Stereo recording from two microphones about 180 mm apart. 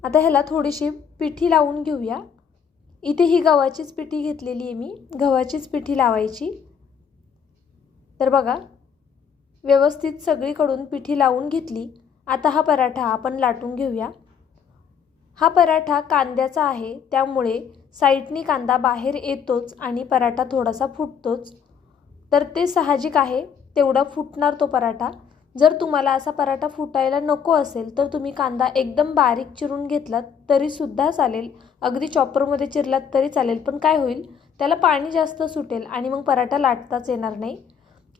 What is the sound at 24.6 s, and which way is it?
A woman's voice, 5° left (ahead or behind).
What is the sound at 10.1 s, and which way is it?
A woman's voice, 5° left (ahead or behind).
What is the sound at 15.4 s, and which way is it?
A woman's voice, 5° left (ahead or behind).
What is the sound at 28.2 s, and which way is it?
A woman's voice, 5° left (ahead or behind).